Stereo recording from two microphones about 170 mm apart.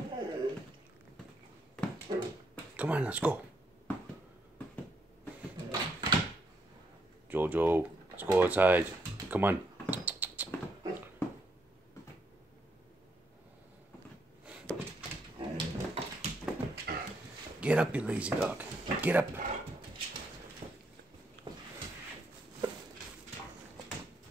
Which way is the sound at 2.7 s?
10° right (ahead or behind).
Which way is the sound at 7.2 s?
10° right (ahead or behind).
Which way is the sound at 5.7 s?
25° right (ahead or behind).